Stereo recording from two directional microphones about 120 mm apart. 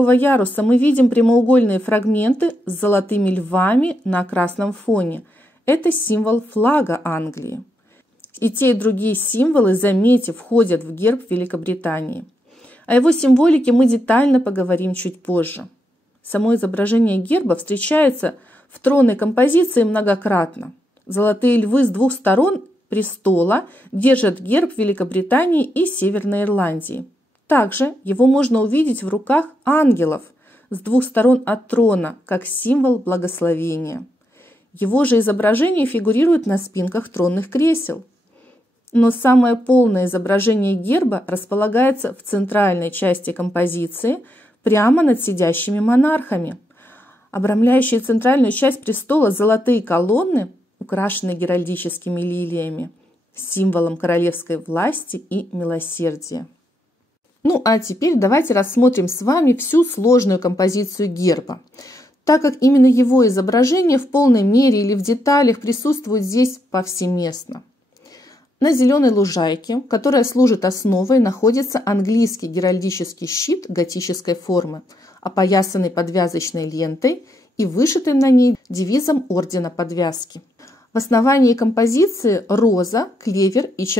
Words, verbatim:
яруса мы видим прямоугольные фрагменты с золотыми львами на красном фоне. Это символ флага Англии. И те, и другие символы, заметьте, входят в герб Великобритании. О его символике мы детально поговорим чуть позже. Само изображение герба встречается в тронной композиции многократно. Золотые львы с двух сторон престола держат герб Великобритании и Северной Ирландии. Также его можно увидеть в руках ангелов с двух сторон от трона, как символ благословения. Его же изображение фигурирует на спинках тронных кресел. Но самое полное изображение герба располагается в центральной части композиции, прямо над сидящими монархами. Обрамляющие центральную часть престола золотые колонны украшены геральдическими лилиями, символом королевской власти и милосердия. Ну а теперь давайте рассмотрим с вами всю сложную композицию герба. Так как именно его изображение в полной мере или в деталях присутствует здесь повсеместно. На зеленой лужайке, которая служит основой, находится английский геральдический щит готической формы, опоясанный подвязочной лентой и вышитым на ней девизом ордена подвязки. В основании композиции роза, клевер и червячок.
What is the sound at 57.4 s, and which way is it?
Speech, 25° left (ahead or behind).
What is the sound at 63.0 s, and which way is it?
Speech, 25° left (ahead or behind).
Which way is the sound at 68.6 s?
25° left (ahead or behind).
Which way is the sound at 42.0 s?
10° left (ahead or behind).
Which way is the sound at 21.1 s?
15° left (ahead or behind).